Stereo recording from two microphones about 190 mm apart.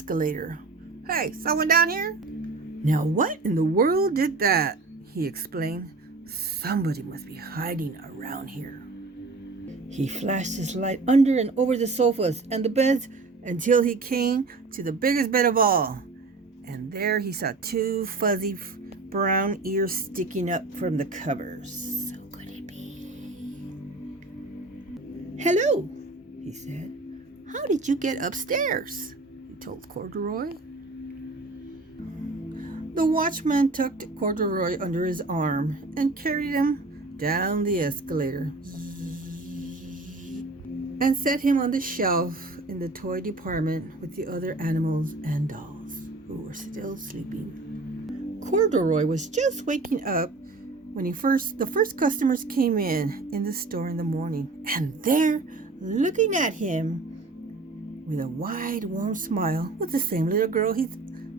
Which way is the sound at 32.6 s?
45° right (ahead or behind).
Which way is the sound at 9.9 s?
40° right (ahead or behind).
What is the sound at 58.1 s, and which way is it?
Speech, 45° right (ahead or behind).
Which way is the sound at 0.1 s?
45° right (ahead or behind).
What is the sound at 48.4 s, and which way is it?
Speech, 40° right (ahead or behind).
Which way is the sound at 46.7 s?
45° right (ahead or behind).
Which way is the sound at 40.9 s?
45° right (ahead or behind).